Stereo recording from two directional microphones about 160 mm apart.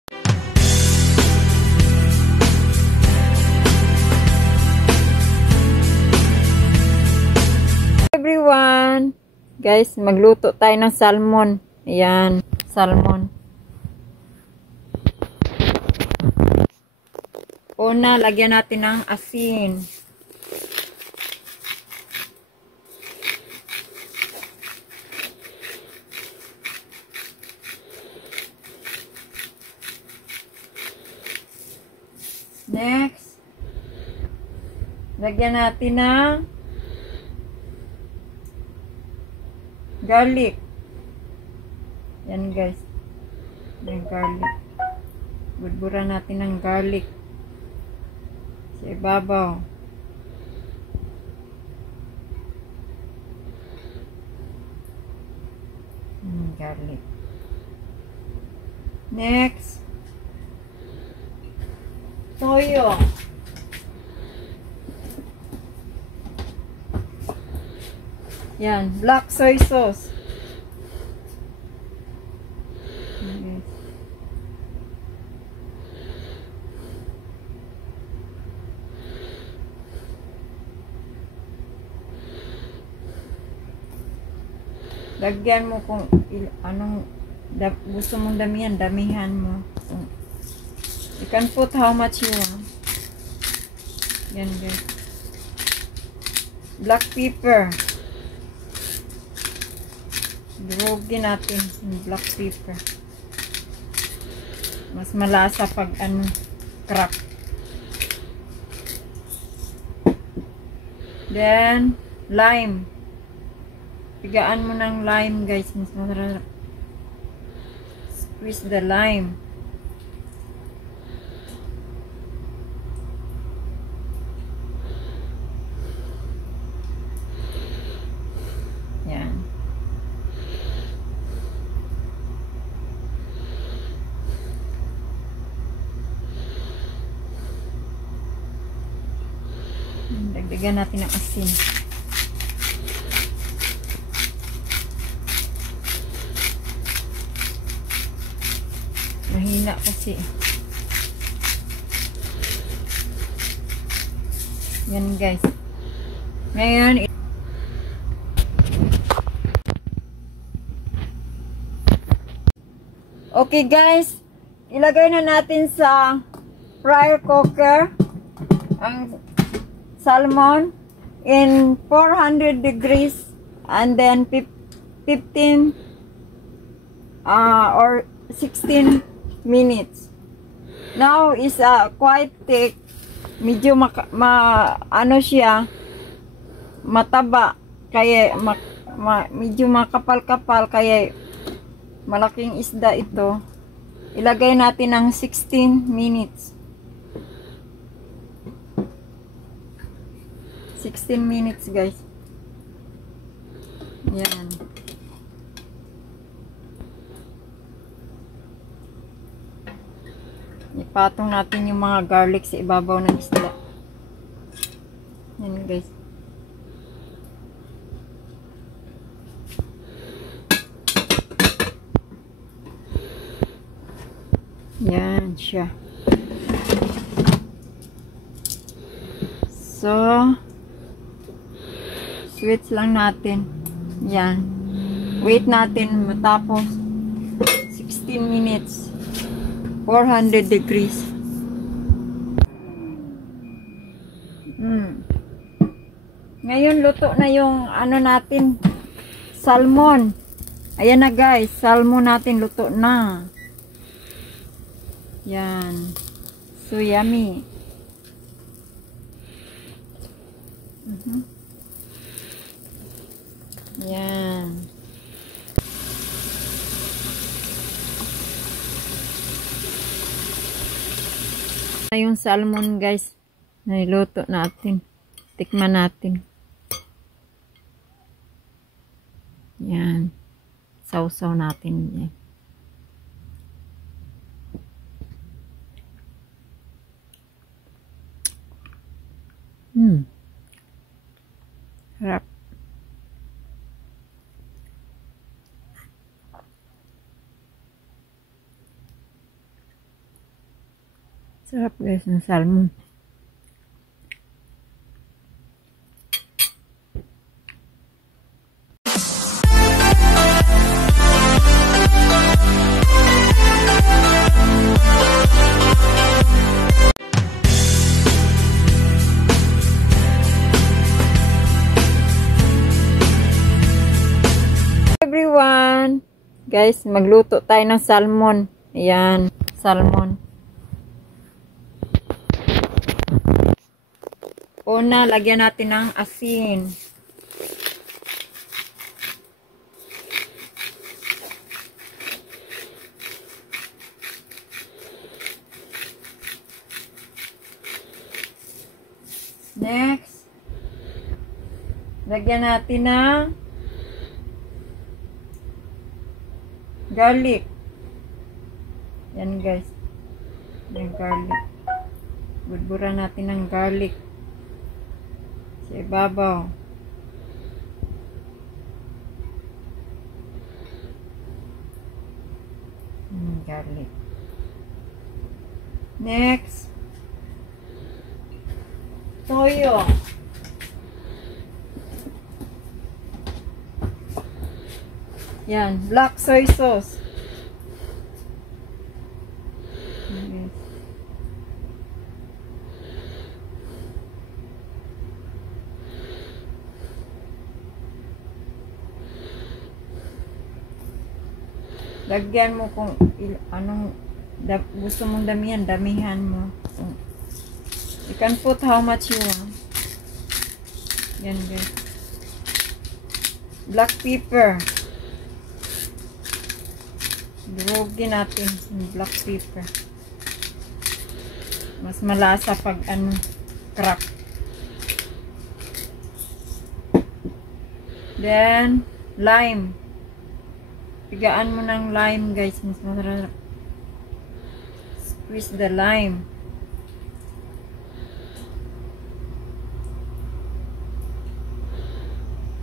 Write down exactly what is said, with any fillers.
Everyone, guys, magluto tayo ng salmon. Ayan, salmon. Una, lagyan natin ng asin. Next, lagyan natin ng garlic. Yan guys. Yung garlic. Budburan natin ng garlic sa ibabaw. Hmm, garlic. Next, toyo. Yan, black soy sauce. Okay. Lagyan mo kung anong da, gusto mong damihan, damihan mo. So, you can put how much you want. Yan guys. Black pepper. Durugin natin yung black pepper. Mas malasa pag ano, crack. Then, lime. Pigaan mo ng lime guys. Mas masarap. Squeeze the lime. Yan. Dagdagan natin ng asin. Mahina kasi. Yan guys. Ngayon, okay guys, ilagay na natin sa fryer cooker ang salmon in four hundred degrees and then fifteen uh, or sixteen minutes. Now is uh, quite thick, medyo maka, ma ano siya, mataba, kaya ma, ma, medyo makapal-kapal, kaya malaking isda ito. Ilagay natin ng sixteen minutes. sixteen minutes guys. Yan. Ipatong natin yung mga garlic sa ibabaw ng isda. Yan guys. Yan siya. So, switch lang natin. Yan. Wait natin matapos sixteen minutes. four hundred degrees. Hmm. Ngayon, luto na yung ano natin, salmon. Ayan na guys, salmon natin luto na. Yan. So yummy. Uh-huh. Yan. Na yung salmon guys. Niluto natin. Tikman natin. Yan. Sausaw natin yan. Hmm. Harap. Sarap guys ng salmon. Everyone, guys, magluto tayo ng salmon. Ayan, salmon. Una, lagyan natin ng asin. Next, lagyan natin ng garlic. Yan guys. Yung garlic. Budburan natin ng garlic. Sa ibabaw. Hmm, garlic. Next. Toyo. Yan, black soy sauce. Okay. Lagyan mo kung il anong da gusto mong damihan, damihan mo. So, you can put how much you want. Yan guys. Black pepper. Durugin natin yung black pepper. Mas malasa pag ano, crack. Then, lime. Pigaan mo ng lime guys. Mas masarap. Squeeze the lime.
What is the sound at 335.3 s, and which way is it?
Speech, 70° left (ahead or behind).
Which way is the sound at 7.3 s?
Centre (ahead or behind).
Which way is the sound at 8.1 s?
20° left (ahead or behind).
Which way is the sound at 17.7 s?
40° left (ahead or behind).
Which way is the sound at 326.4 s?
20° left (ahead or behind).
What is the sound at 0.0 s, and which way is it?
Music, centre (ahead or behind).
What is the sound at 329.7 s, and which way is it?
A woman's voice, centre (ahead or behind).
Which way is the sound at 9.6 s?
20° left (ahead or behind).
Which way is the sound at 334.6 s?
40° left (ahead or behind).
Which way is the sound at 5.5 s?
Centre (ahead or behind).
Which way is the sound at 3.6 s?
Centre (ahead or behind).